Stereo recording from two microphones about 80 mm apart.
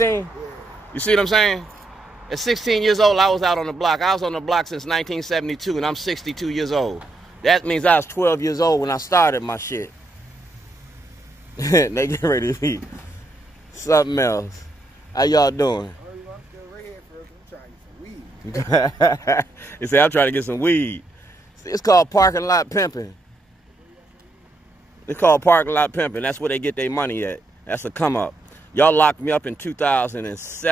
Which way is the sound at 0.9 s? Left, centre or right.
Centre.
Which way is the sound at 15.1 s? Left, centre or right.
Left.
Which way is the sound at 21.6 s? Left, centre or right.
Left.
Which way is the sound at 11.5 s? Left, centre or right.
Left.